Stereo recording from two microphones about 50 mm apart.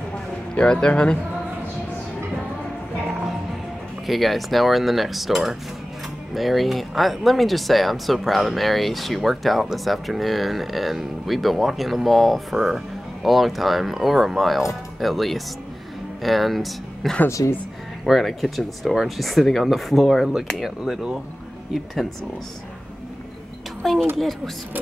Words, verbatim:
You right there, honey? Okay guys, now we're in the next store. Mary, I, let me just say, I'm so proud of Mary. She worked out this afternoon, and we've been walking the mall for a long time, over a mile at least. And now she's, we're in a kitchen store, and she's sitting on the floor looking at little utensils. Tiny little spoons.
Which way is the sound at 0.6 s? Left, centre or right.
Centre.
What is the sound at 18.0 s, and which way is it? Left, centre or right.
Speech, centre.